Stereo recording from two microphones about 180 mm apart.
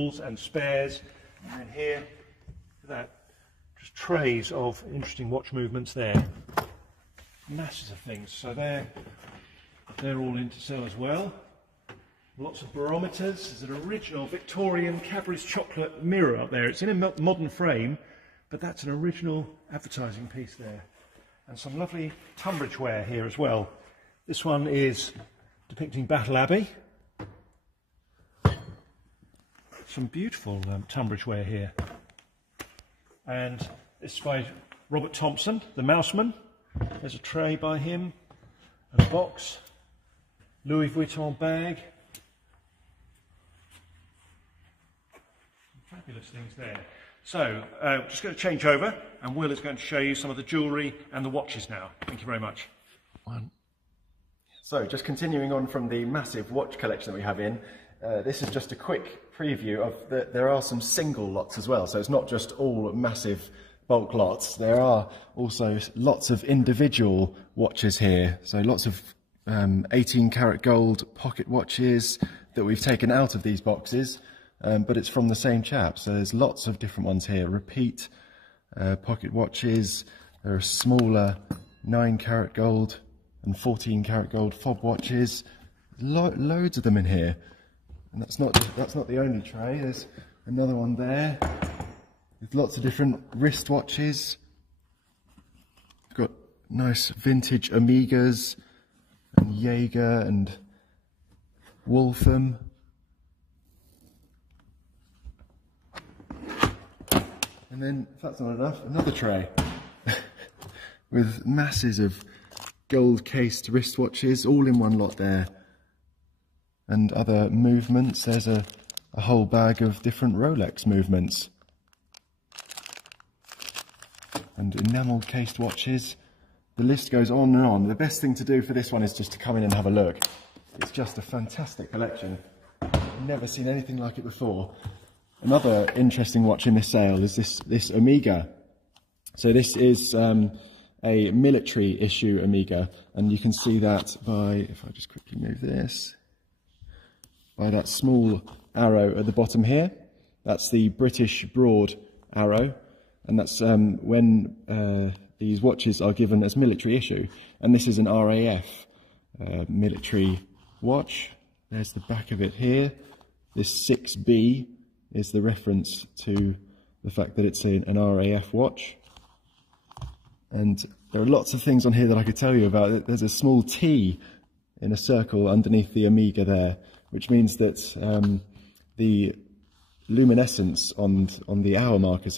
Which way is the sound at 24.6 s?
20° left (ahead or behind).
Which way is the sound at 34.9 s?
55° left (ahead or behind).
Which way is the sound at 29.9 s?
65° left (ahead or behind).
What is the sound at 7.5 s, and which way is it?
Speech, 40° right (ahead or behind).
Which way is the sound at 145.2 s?
55° left (ahead or behind).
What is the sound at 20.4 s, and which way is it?
Speech, 75° right (ahead or behind).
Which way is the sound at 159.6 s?
45° left (ahead or behind).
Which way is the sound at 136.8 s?
45° left (ahead or behind).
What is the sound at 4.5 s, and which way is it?
Speech, 15° right (ahead or behind).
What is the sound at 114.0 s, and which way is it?
Speech, 70° left (ahead or behind).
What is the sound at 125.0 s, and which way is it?
Speech, 45° left (ahead or behind).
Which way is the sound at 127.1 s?
55° left (ahead or behind).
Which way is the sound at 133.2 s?
30° left (ahead or behind).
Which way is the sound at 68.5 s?
65° left (ahead or behind).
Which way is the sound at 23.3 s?
35° left (ahead or behind).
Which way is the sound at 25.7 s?
40° left (ahead or behind).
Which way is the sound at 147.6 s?
50° left (ahead or behind).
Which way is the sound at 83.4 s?
40° left (ahead or behind).